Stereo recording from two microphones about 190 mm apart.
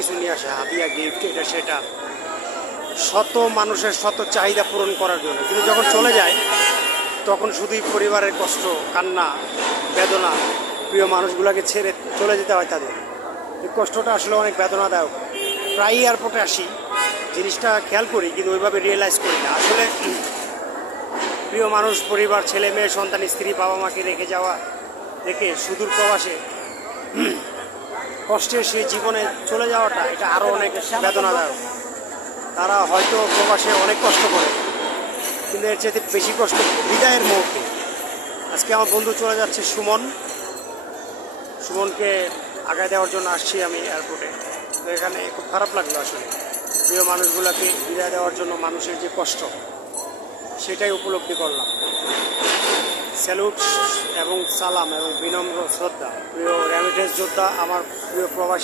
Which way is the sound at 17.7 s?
15° right (ahead or behind).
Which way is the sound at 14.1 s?
25° right (ahead or behind).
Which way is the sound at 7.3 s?
10° right (ahead or behind).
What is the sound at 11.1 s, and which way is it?
Speech, 20° right (ahead or behind).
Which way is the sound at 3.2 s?
10° right (ahead or behind).